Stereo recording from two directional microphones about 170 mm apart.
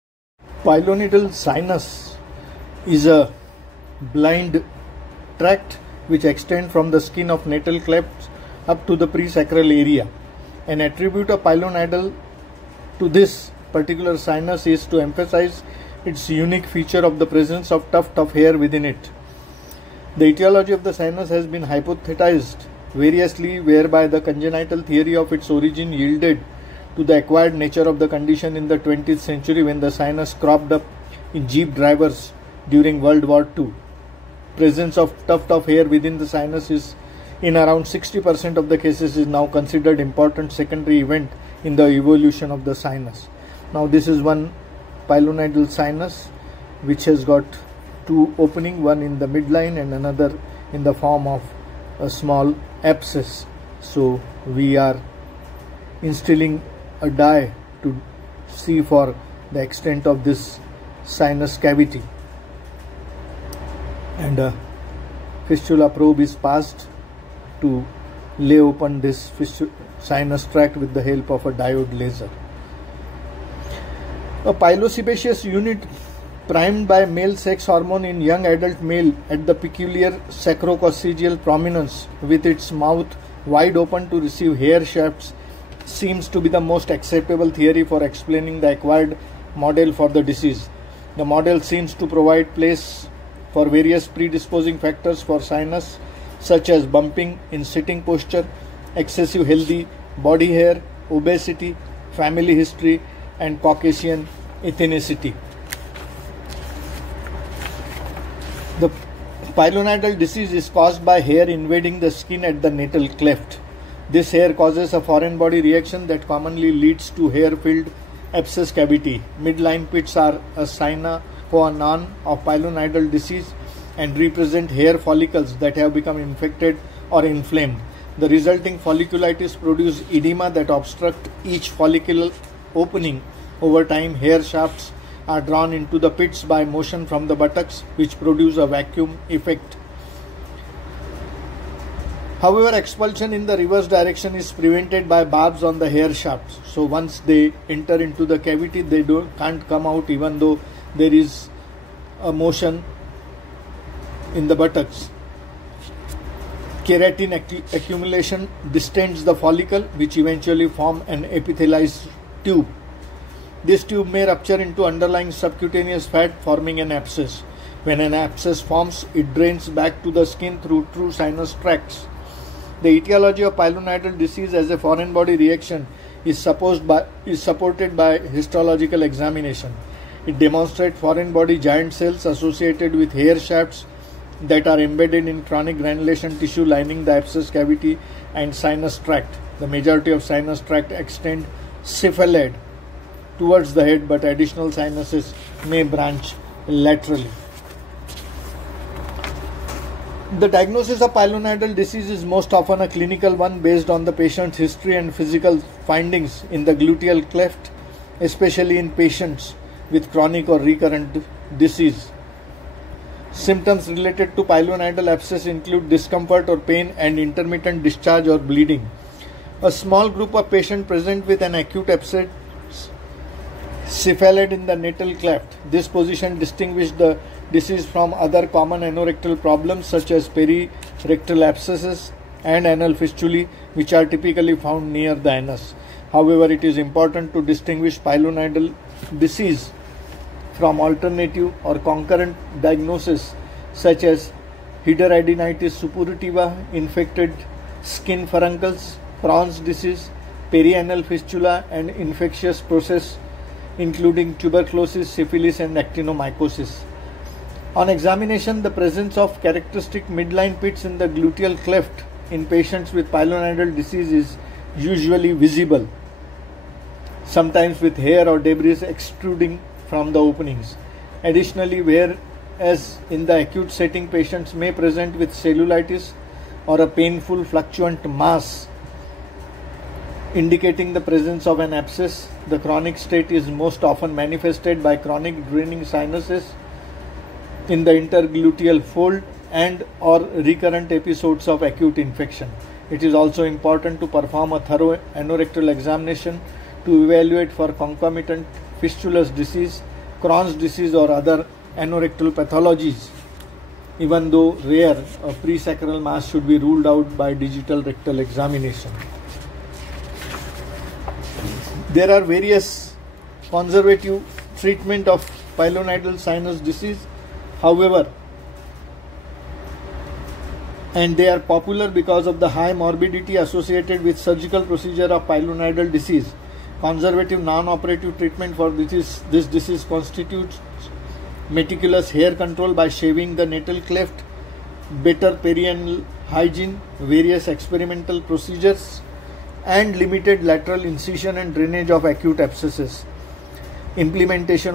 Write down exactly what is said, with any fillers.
Pilonidal sinus is a blind tract which extends from the skin of natal clefts up to the presacral area. An attribute of pilonidal to this particular sinus is to emphasize its unique feature of the presence of tuft of hair within it. The etiology of the sinus has been hypothesized variously, whereby the congenital theory of its origin yielded to the acquired nature of the condition in the twentieth century when the sinus cropped up in jeep drivers during World War Two. Presence of tuft of hair within the sinus is in around sixty percent of the cases is now considered important secondary event in the evolution of the sinus. Now this is one pilonidal sinus which has got two opening, one in the midline and another in the form of a small abscess. So we are instilling a dye to see for the extent of this sinus cavity, and a fistula probe is passed to lay open this sinus tract with the help of a diode laser. A pilosebaceous unit primed by male sex hormone in young adult male at the peculiar sacrococcygeal prominence with its mouth wide open to receive hair shafts seems to be the most acceptable theory for explaining the acquired model for the disease. The model seems to provide place for various predisposing factors for sinus, such as bumping in sitting posture, excessive healthy body hair, obesity, family history, and Caucasian ethnicity. The pilonidal disease is caused by hair invading the skin at the natal cleft. This hair causes a foreign body reaction that commonly leads to hair-filled abscess cavity. Midline pits are a sine qua non of pilonidal disease and represent hair follicles that have become infected or inflamed. The resulting folliculitis produces edema that obstruct each follicular opening. Over time, hair shafts are drawn into the pits by motion from the buttocks, which produce a vacuum effect. However, expulsion in the reverse direction is prevented by barbs on the hair shafts. So once they enter into the cavity, they don't can't come out even though there is a motion in the buttocks. Keratin acc accumulation distends the follicle, which eventually form an epithelialized tube. This tube may rupture into underlying subcutaneous fat, forming an abscess. When an abscess forms, it drains back to the skin through true sinus tracts. The etiology of pilonidal disease as a foreign body reaction is supposed by is supported by histological examination. It demonstrates foreign body giant cells associated with hair shafts that are embedded in chronic granulation tissue lining the abscess cavity and sinus tract. The majority of sinus tract extend cephalad towards the head, but additional sinuses may branch laterally. The diagnosis of pilonidal disease is most often a clinical one based on the patient's history and physical findings in the gluteal cleft, especially in patients with chronic or recurrent disease. Symptoms related to pilonidal abscess include discomfort or pain and intermittent discharge or bleeding. A small group of patients present with an acute abscess cephalad in the natal cleft. This position distinguishes the disease from other common anorectal problems such as perirectal abscesses and anal fistulae, which are typically found near the anus. However, it is important to distinguish pilonidal disease from alternative or concurrent diagnosis such as hidradenitis suppurativa, infected skin furuncles, Crohn's disease, perianal fistula, and infectious process including tuberculosis, syphilis, and actinomycosis. On examination, the presence of characteristic midline pits in the gluteal cleft in patients with pilonidal disease is usually visible, sometimes with hair or debris extruding from the openings. Additionally, whereas in the acute setting patients may present with cellulitis or a painful fluctuant mass indicating the presence of an abscess, the chronic state is most often manifested by chronic draining sinuses in the intergluteal fold and or recurrent episodes of acute infection. It is also important to perform a thorough anorectal examination to evaluate for concomitant fistulous disease, Crohn's disease, or other anorectal pathologies. Even though rare, a presacral mass should be ruled out by digital rectal examination. There are various conservative treatment of pilonidal sinus disease, however, and they are popular because of the high morbidity associated with surgical procedure of pilonidal disease. Conservative non-operative treatment for this, this disease constitutes meticulous hair control by shaving the natal cleft, better perianal hygiene, various experimental procedures, and limited lateral incision and drainage of acute abscesses. Implementation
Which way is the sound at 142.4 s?
30° right (ahead or behind).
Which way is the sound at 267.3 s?
25° right (ahead or behind).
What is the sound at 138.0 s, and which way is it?
Speech, 35° right (ahead or behind).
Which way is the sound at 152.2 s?
35° right (ahead or behind).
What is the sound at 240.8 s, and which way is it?
A man's voice, 25° right (ahead or behind).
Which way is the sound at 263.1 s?
20° right (ahead or behind).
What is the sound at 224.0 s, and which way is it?
Speech, 35° right (ahead or behind).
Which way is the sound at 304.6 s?
30° right (ahead or behind).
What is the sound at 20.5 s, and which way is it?
Speech, 25° right (ahead or behind).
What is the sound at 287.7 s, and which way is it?
Speech, 25° right (ahead or behind).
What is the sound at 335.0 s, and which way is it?
Speech, 35° right (ahead or behind).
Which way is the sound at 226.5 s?
35° right (ahead or behind).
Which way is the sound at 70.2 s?
20° right (ahead or behind).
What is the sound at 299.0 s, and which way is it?
Speech, 30° right (ahead or behind).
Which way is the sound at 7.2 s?
30° right (ahead or behind).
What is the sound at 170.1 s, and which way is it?
Speech, 40° right (ahead or behind).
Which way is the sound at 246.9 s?
25° right (ahead or behind).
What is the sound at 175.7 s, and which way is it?
Speech, 30° right (ahead or behind).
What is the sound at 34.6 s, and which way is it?
A man's voice, 35° right (ahead or behind).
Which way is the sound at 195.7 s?
35° right (ahead or behind).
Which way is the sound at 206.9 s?
35° right (ahead or behind).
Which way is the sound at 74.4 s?
25° right (ahead or behind).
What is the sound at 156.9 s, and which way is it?
A man's voice, 30° right (ahead or behind).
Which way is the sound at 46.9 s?
10° right (ahead or behind).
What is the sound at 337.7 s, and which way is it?
Speech, 35° right (ahead or behind).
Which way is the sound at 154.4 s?
35° right (ahead or behind).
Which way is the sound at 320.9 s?
30° right (ahead or behind).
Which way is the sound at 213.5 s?
30° right (ahead or behind).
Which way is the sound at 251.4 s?
25° right (ahead or behind).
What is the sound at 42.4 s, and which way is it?
Speech, 15° right (ahead or behind).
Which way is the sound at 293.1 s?
30° right (ahead or behind).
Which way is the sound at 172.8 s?
45° right (ahead or behind).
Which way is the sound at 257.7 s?
30° right (ahead or behind).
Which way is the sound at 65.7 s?
20° right (ahead or behind).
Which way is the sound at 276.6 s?
30° right (ahead or behind).